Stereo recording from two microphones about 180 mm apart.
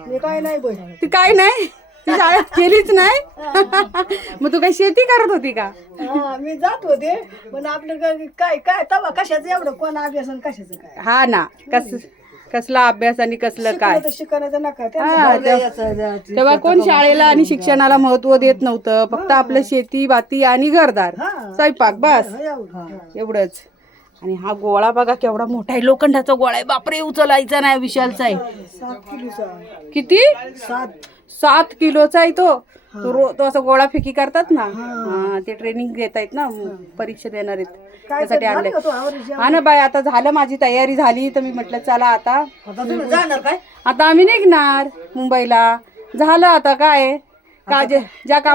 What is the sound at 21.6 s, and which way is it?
A woman's voice, 20° right (ahead or behind).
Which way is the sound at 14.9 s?
15° right (ahead or behind).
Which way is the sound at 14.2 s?
5° left (ahead or behind).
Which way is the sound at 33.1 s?
15° right (ahead or behind).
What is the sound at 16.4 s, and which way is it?
A woman's voice, 30° right (ahead or behind).